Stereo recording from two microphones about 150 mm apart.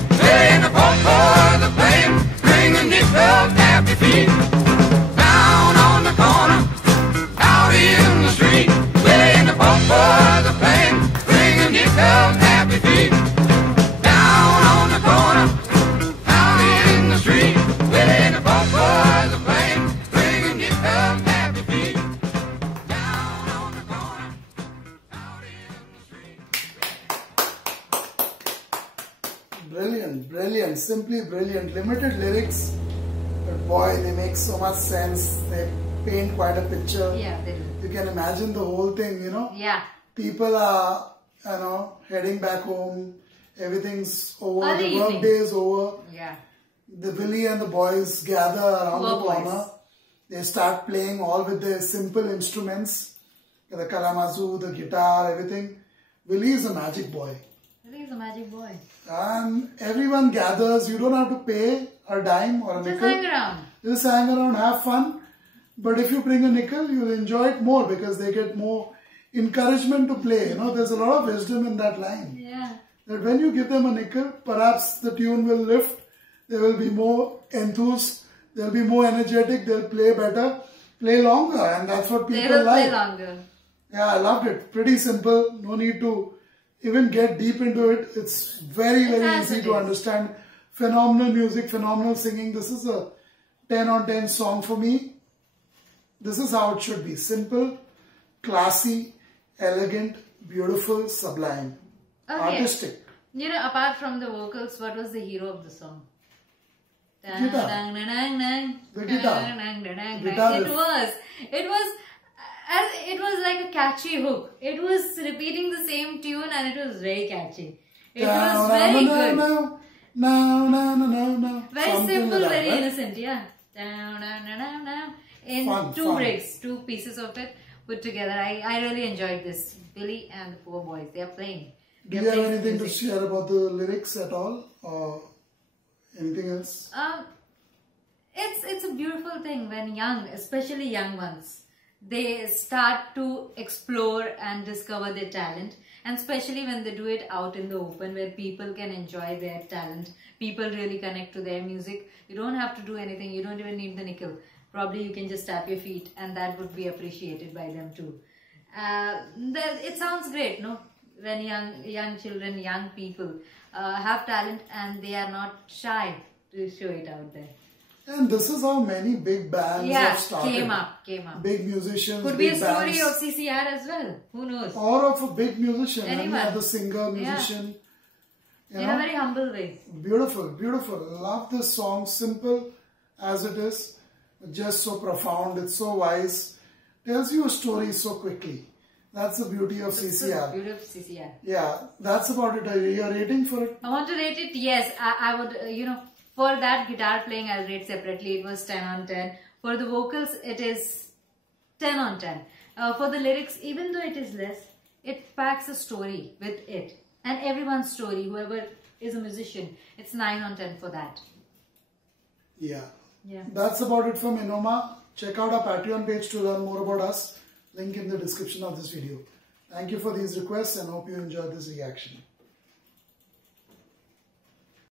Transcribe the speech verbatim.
Playing the pop for the flame, string a nickel happy feet. Down on the corner, out in the street. Playing the pop for the flame, string a nickel happy feet. Down on the corner, out in the street. Playing the pop for the flame, string a nickel happy feet. Down on the corner, out in the street. Brilliant, brilliant, simply brilliant. Limited lyrics, but boy, they make so much sense. They paint quite a picture. Yeah, they do. You can imagine the whole thing, you know. Yeah. People are, you know, heading back home. Everything's over. Early the work evening. Day is over. Yeah. The Willie and the boys gather around Poor the corner. Boys. They start playing all with their simple instruments. The kalamazoo, the guitar, everything. Willie is a magic boy. Willie is a magic boy. And everyone gathers. You don't have to pay a dime or a nickel. Just hang around. Just hang around, have fun. But if you bring a nickel, you'll enjoy it more because they get more encouragement to play. You know, there's a lot of wisdom in that line. Yeah. That when you give them a nickel, perhaps the tune will lift. They will be more enthused. They'll be more energetic. They'll play better, play longer, and that's what people like. They will like. play longer. Yeah, I loved it. Pretty simple. No need to even get deep into it. It's very, very easy to understand. Phenomenal music, phenomenal singing. This is a ten on ten song for me. This is how it should be. Simple, classy, elegant, beautiful, sublime, okay. Artistic. You know, apart from the vocals, what was the hero of the song? Dang, guitar. Dang, dang, dang, dang, the guitar. Dang, dang, dang, dang, guitar it was. It was. As it was like a catchy hook. It was repeating the same tune and it was very catchy. It no, was very no, good. No, no, no, no, no, no. Very Something simple, like very that, right? innocent, yeah. Down, down, down, down, down. In fun, two fun. breaks, two pieces of it put together. I, I really enjoyed this. Billy and the Poor Boys, they are playing. Do you have anything to share about the lyrics at all? Or anything else? Um, it's, it's a beautiful thing when young, especially young ones, they start to explore and discover their talent, and especially when they do it out in the open where people can enjoy their talent, people really connect to their music. You don't have to do anything, you don't even need the nickel. Probably you can just tap your feet and that would be appreciated by them too. Uh, it sounds great, no? When young, young children, young people uh, have talent and they are not shy to show it out there. And this is how many big bands yeah, have started. came up, came up. Big musicians, Could big be a story bands. of C C R as well. Who knows? Or of a big musician, Anyone. any other singer, musician. Yeah. You In know? a very humble way. Beautiful, beautiful. Love this song. Simple as it is. Just so profound. It's so wise. Tells you a story so quickly. That's the beauty of that's C C R. The beauty of C C R. Yeah, that's about it. Are you rating for it? I want to rate it. Yes, I, I would, uh, you know. For that guitar playing, I'll rate separately. It was ten on ten. For the vocals, it is ten on ten. Uh, for the lyrics, even though it is less, it packs a story with it. And everyone's story, whoever is a musician, it's nine on ten for that. Yeah. Yeah. That's about it from Innoma. Check out our Patreon page to learn more about us. Link in the description of this video. Thank you for these requests and hope you enjoyed this reaction.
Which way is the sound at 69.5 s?
15° right (ahead or behind).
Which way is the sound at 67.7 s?
15° right (ahead or behind).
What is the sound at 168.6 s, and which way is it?
Speech, 15° right (ahead or behind).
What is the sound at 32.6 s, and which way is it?
Vehicle, centre (ahead or behind).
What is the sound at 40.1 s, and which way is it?
Speech, 20° right (ahead or behind).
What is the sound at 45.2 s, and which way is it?
Speech, 15° right (ahead or behind).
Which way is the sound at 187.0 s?
15° right (ahead or behind).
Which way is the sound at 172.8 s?
Centre (ahead or behind).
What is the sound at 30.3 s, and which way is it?
Speech, 20° right (ahead or behind).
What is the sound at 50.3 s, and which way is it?
Speech, 15° right (ahead or behind).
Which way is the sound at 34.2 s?
15° right (ahead or behind).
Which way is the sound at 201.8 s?
5° left (ahead or behind).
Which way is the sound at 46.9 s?
20° right (ahead or behind).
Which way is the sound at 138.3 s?
5° left (ahead or behind).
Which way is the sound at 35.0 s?
Centre (ahead or behind).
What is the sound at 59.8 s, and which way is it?
Speech, 15° right (ahead or behind).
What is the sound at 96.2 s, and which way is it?
Speech, 15° right (ahead or behind).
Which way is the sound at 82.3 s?
5° left (ahead or behind).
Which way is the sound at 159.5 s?
5° left (ahead or behind).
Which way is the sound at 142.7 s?
5° left (ahead or behind).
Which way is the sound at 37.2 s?
Centre (ahead or behind).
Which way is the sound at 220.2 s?
15° right (ahead or behind).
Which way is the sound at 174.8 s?
15° right (ahead or behind).